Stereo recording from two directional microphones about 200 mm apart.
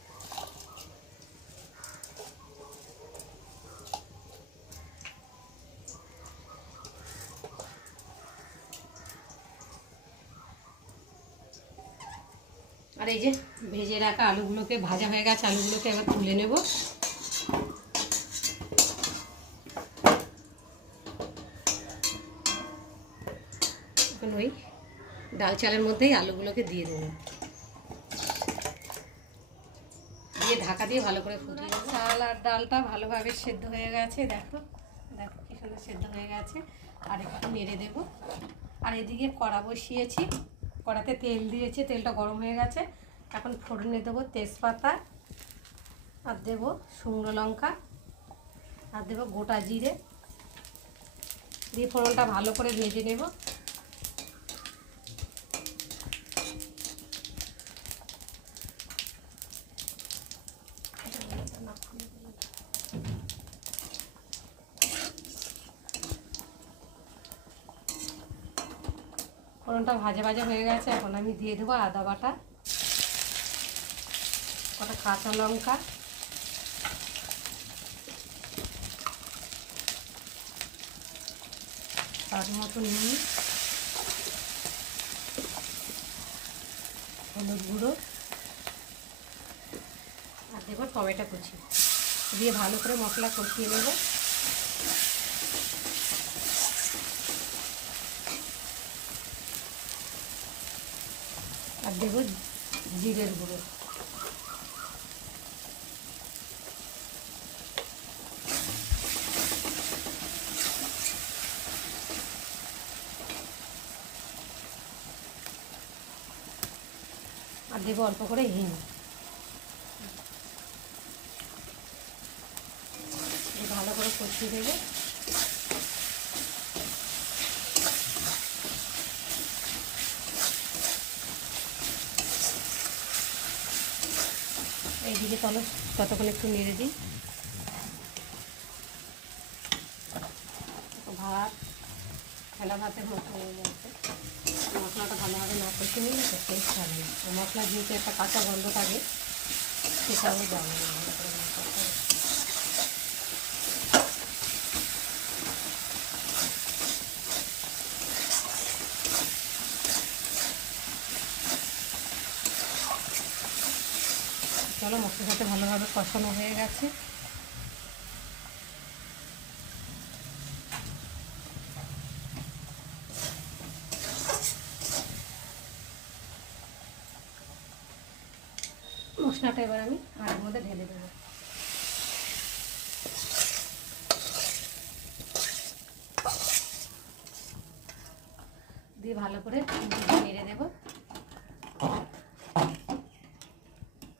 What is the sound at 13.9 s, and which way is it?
A woman's voice, 55° right (ahead or behind).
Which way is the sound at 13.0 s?
50° right (ahead or behind).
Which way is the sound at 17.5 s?
35° right (ahead or behind).